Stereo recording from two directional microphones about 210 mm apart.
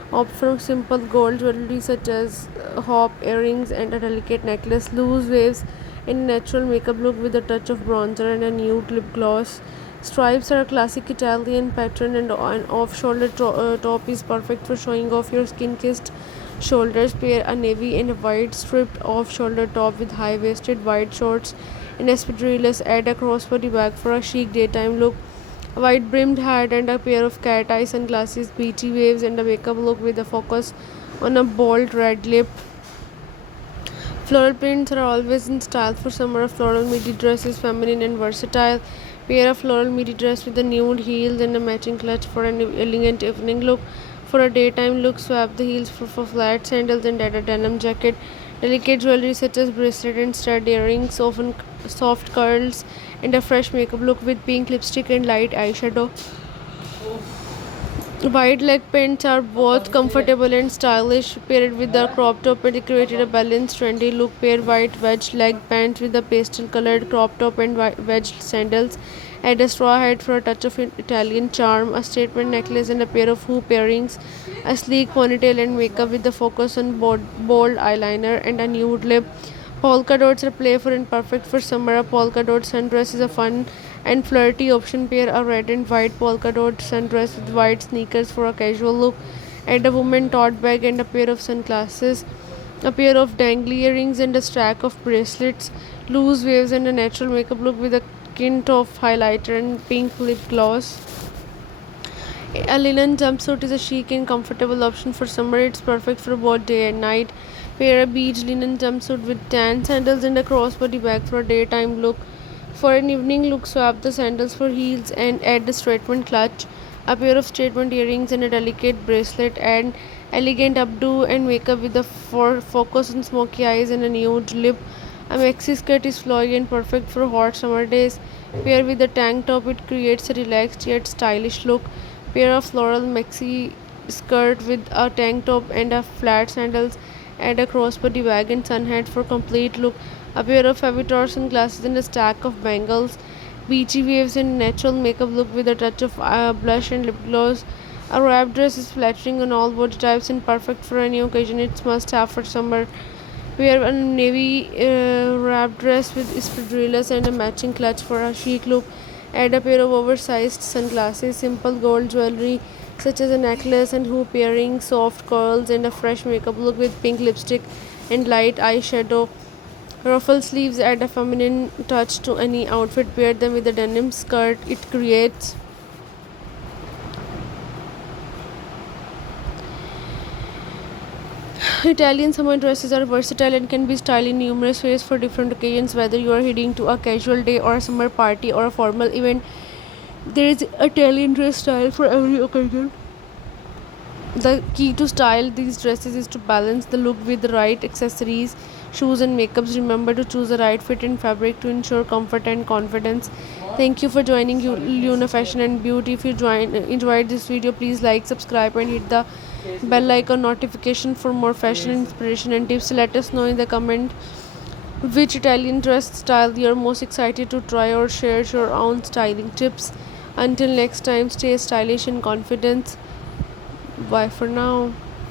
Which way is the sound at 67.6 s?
25° left (ahead or behind).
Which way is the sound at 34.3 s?
20° left (ahead or behind).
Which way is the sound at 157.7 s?
20° left (ahead or behind).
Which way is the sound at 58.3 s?
20° left (ahead or behind).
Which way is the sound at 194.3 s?
20° left (ahead or behind).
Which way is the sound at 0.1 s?
25° left (ahead or behind).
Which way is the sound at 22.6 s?
20° left (ahead or behind).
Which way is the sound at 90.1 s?
20° left (ahead or behind).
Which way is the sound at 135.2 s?
20° left (ahead or behind).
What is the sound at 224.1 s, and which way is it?
Speech, 20° left (ahead or behind).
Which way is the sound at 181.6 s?
20° left (ahead or behind).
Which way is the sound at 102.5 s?
20° left (ahead or behind).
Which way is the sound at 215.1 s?
20° left (ahead or behind).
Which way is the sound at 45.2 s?
20° left (ahead or behind).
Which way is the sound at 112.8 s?
20° left (ahead or behind).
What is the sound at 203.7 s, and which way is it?
Speech, 20° left (ahead or behind).